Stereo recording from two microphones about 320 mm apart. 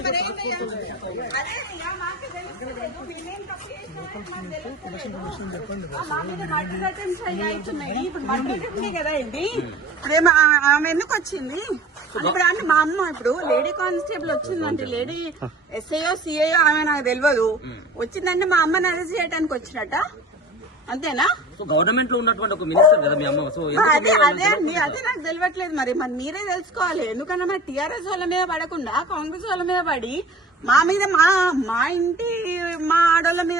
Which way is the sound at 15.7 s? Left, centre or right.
Centre.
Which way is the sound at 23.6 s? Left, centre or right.
Left.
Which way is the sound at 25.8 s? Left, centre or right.
Centre.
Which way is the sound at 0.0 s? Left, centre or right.
Left.